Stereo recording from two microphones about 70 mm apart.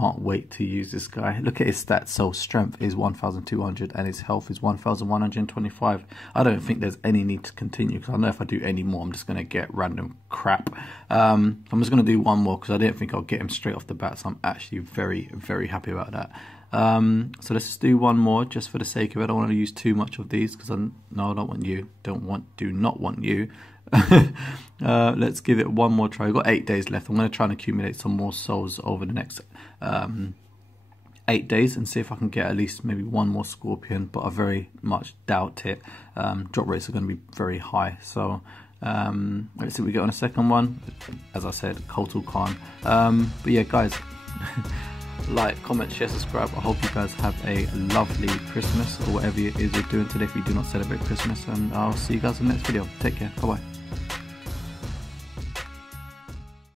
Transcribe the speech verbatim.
Can't wait to use this guy. Look at his stats. So strength is one thousand two hundred and his health is one thousand one hundred twenty-five. I don't think there's any need to continue because I know if I do any more I'm just going to get random crap. Um, I'm just going to do one more because I didn't think I'll get him straight off the bat, so I'm actually very very happy about that. Um, so let's just do one more just for the sake of it. I don't want to use too much of these because I no I don't want you. Don't want do not want you. uh, let's give it one more try. We've got eight days left. I'm going to try and accumulate some more souls over the next um, eight days and see if I can get at least maybe one more Scorpion, but I very much doubt it. Um, drop rates are going to be very high, so um, let's see what we get on a second one. As I said, Kotal Khan. Um, but yeah guys, like, comment, share, subscribe. I hope you guys have a lovely Christmas or whatever it is you're doing today if you do not celebrate Christmas, and I'll see you guys in the next video. Take care. Bye bye.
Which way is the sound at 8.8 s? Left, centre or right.
Centre.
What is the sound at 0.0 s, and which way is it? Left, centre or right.
Speech, left.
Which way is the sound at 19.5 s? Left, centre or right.
Centre.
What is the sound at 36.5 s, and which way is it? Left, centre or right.
Speech, left.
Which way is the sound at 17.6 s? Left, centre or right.
Left.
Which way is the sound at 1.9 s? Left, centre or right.
Left.